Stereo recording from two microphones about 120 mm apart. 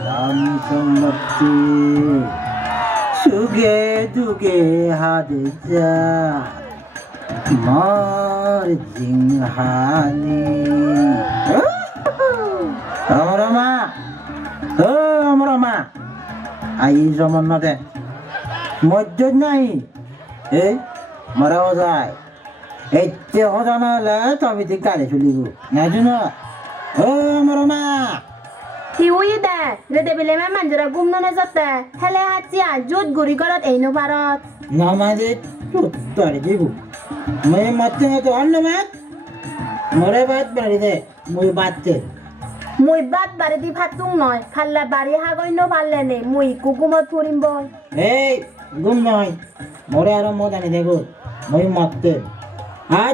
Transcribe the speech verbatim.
আমি সম্মতি সুখে দুঃখে হাত যা মার জিংহানি আমার মা ও আমার মা আই জমান্নাতে মধ্যে নাই এই মারাও যায় এতে হতা না হলে তবে ঠিক গাড়ি চলিব না শুনো ও আমার মা কি হইদা রেদে বেলে মা মানজরা গুমনো না যাতে হেলে হাতিয়া জুত গুরি গলত এইনো ভারত নামাজে উত্তর দিব মই মাতে তো অন্য মাত মরে বাত বাড়ি দে মই বাততে মই বাত বাড়ি দি ফাতুং নয় ফাল্লা বাড়ি হাগইন পারলে নে মই কুকুমত ফুরিম বল এই গুম নয় মরে আর মদ আনি দেখো মই মাতে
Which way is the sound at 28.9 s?
20° right (ahead or behind).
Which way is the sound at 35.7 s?
20° right (ahead or behind).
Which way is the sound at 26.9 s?
20° right (ahead or behind).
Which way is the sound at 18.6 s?
20° right (ahead or behind).